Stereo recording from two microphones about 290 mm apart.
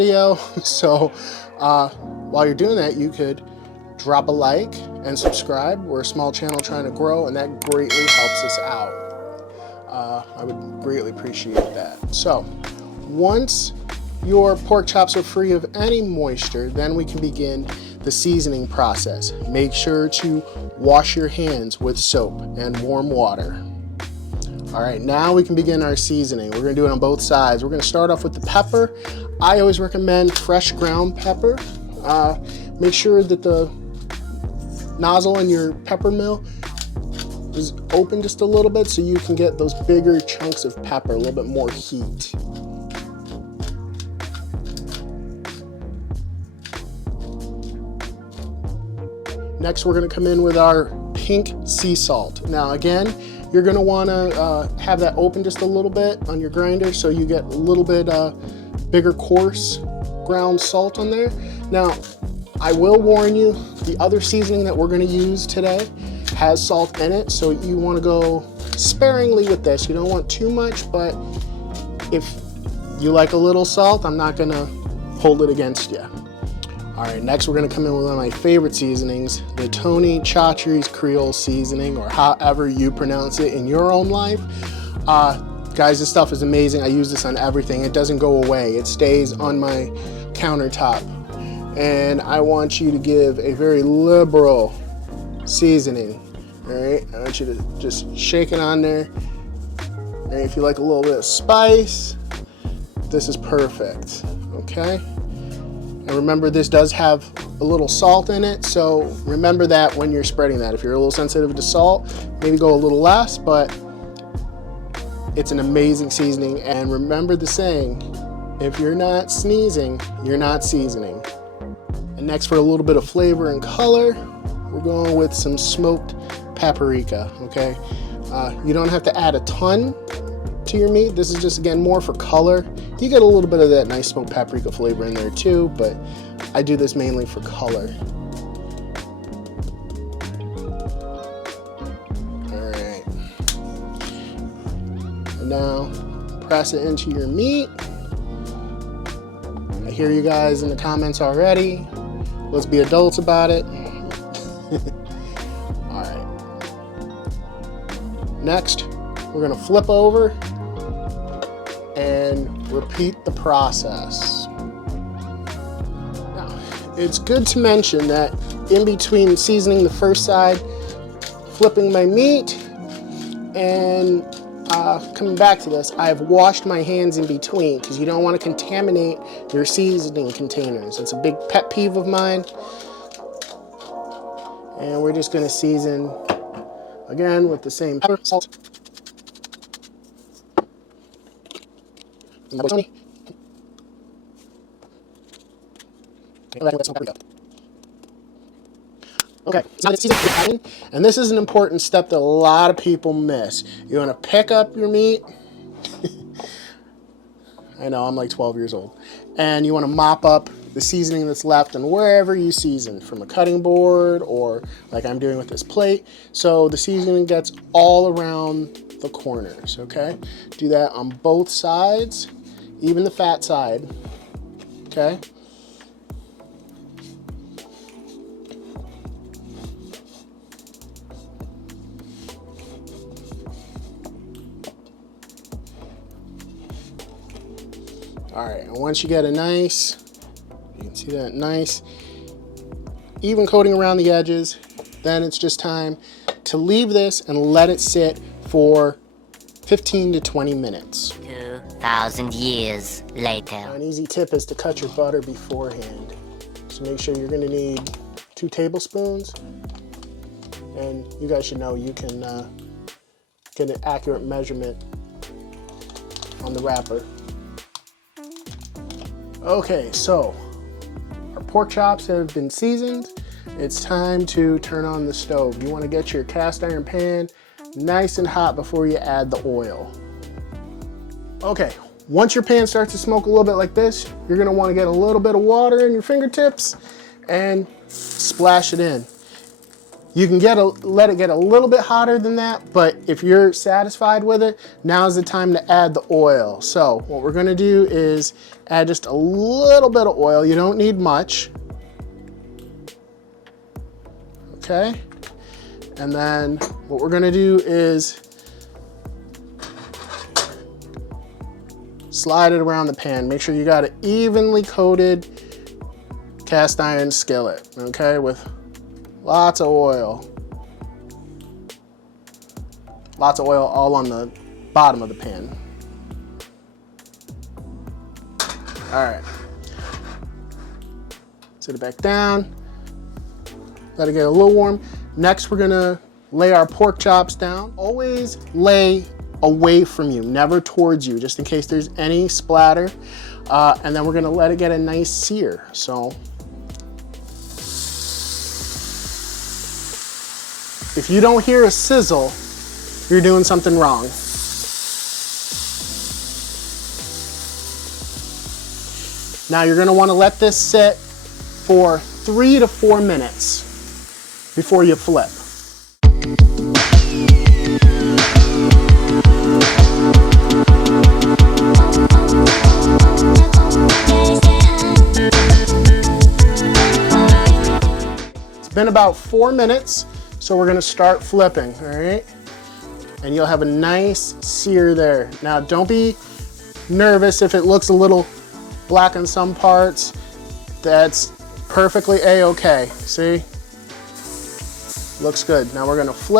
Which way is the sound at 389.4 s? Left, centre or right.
Centre.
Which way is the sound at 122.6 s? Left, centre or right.
Left.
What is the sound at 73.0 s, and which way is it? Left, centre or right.
Speech, centre.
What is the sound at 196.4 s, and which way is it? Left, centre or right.
Speech, centre.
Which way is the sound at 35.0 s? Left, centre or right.
Centre.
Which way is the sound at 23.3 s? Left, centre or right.
Centre.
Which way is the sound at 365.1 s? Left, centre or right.
Left.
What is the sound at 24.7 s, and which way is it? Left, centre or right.
Speech, centre.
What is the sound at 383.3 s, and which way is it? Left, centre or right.
Speech, centre.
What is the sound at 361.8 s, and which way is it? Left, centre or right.
Speech, centre.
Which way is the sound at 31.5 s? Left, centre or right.
Centre.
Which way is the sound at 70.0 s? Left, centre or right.
Centre.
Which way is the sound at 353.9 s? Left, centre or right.
Centre.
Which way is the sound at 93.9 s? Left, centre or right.
Centre.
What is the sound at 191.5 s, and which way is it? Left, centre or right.
Vehicle, centre.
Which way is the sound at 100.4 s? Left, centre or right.
Centre.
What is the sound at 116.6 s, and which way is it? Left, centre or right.
Speech, centre.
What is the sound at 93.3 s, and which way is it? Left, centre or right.
Speech, centre.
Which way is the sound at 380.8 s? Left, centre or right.
Centre.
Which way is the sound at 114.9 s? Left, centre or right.
Centre.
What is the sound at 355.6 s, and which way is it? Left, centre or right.
Music, centre.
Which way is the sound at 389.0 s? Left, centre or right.
Centre.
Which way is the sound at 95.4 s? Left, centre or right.
Centre.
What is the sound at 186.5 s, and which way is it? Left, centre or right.
Music, centre.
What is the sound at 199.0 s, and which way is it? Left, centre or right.
Speech, centre.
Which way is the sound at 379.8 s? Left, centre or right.
Centre.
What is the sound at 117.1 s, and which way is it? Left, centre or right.
Music, centre.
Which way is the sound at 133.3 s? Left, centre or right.
Left.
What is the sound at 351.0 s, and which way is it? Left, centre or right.
Speech, centre.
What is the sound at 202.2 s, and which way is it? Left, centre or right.
Speech, left.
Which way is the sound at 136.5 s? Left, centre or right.
Centre.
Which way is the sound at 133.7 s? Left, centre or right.
Centre.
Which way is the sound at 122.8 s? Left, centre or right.
Centre.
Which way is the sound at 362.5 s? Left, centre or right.
Centre.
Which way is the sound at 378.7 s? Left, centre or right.
Centre.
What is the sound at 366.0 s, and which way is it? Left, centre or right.
Music, centre.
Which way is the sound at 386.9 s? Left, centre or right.
Centre.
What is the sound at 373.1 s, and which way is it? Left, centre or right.
Music, centre.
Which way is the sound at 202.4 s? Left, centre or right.
Centre.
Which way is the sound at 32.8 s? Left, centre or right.
Centre.